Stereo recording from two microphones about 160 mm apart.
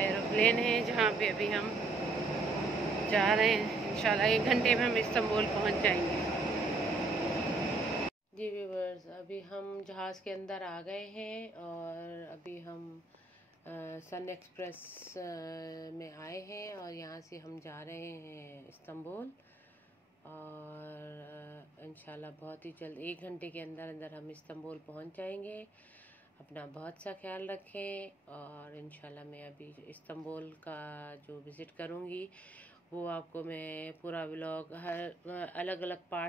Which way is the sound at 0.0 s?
10° left (ahead or behind).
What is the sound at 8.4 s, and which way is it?
Speech, 10° left (ahead or behind).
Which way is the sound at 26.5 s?
10° left (ahead or behind).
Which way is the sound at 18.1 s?
15° left (ahead or behind).